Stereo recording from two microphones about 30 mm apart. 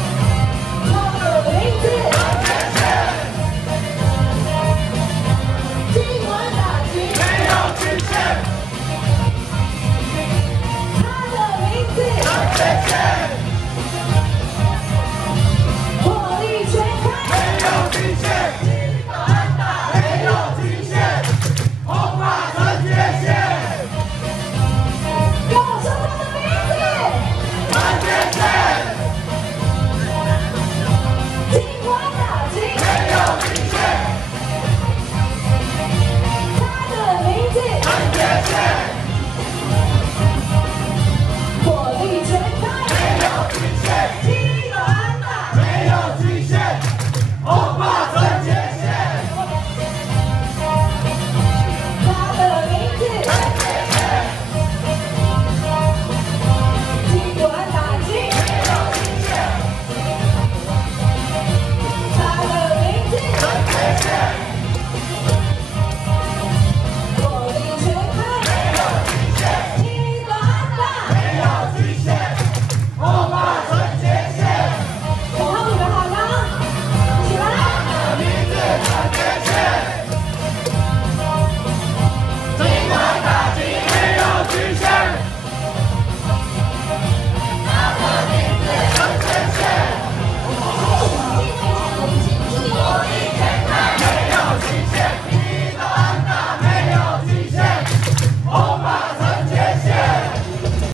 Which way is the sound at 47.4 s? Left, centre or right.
Centre.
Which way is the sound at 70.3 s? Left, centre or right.
Centre.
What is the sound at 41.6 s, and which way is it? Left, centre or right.
Music, centre.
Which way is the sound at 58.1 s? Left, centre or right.
Centre.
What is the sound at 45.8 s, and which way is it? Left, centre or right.
Crowd, centre.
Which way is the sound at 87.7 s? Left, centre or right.
Centre.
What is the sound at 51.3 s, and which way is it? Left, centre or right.
Music, centre.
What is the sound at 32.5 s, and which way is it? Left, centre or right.
Crowd, centre.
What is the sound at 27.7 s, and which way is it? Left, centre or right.
Crowd, centre.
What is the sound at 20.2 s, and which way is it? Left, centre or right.
Crowd, centre.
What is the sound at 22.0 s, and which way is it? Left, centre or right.
Crowd, left.